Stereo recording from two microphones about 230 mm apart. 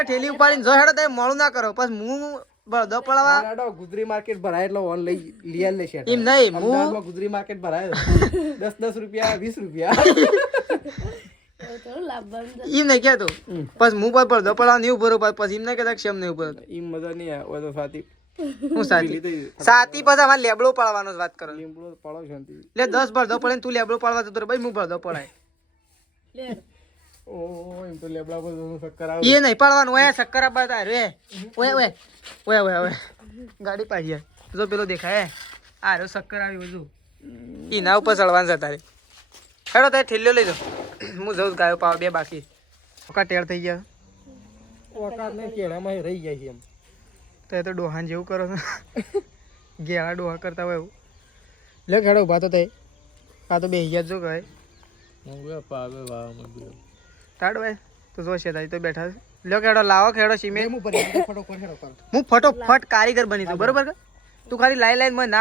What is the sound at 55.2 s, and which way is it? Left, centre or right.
Speech, left.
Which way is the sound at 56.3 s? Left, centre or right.
Centre.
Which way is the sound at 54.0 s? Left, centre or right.
Centre.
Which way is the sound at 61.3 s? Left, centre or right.
Left.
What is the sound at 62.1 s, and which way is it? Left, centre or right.
Speech, centre.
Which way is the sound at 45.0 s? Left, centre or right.
Centre.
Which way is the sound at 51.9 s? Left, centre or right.
Left.